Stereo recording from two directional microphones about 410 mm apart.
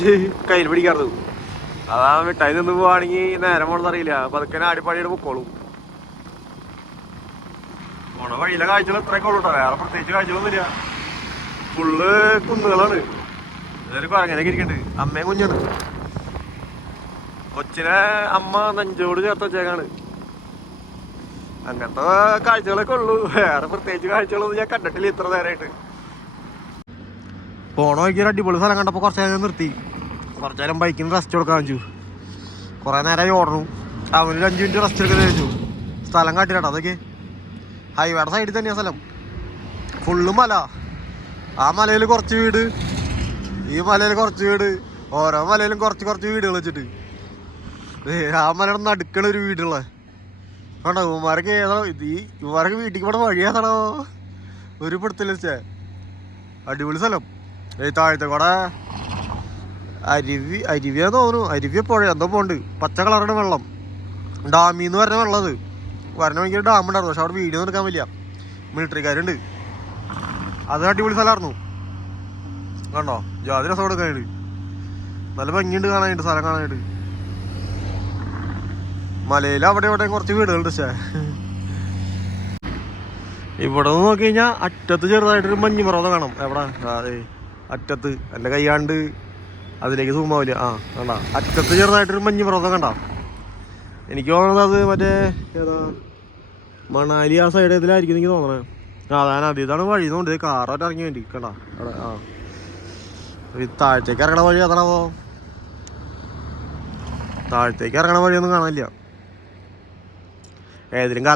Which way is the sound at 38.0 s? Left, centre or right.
Centre.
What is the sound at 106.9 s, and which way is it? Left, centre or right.
Boat, right.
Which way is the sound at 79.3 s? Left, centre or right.
Centre.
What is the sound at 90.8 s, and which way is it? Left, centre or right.
Speech, right.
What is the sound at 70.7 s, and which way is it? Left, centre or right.
Speech, centre.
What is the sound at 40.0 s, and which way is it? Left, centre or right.
Speech, centre.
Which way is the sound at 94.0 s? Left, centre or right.
Centre.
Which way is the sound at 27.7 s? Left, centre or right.
Centre.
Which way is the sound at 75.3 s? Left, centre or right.
Centre.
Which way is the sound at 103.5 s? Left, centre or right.
Centre.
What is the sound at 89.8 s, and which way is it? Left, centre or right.
Speech, centre.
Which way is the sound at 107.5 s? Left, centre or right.
Centre.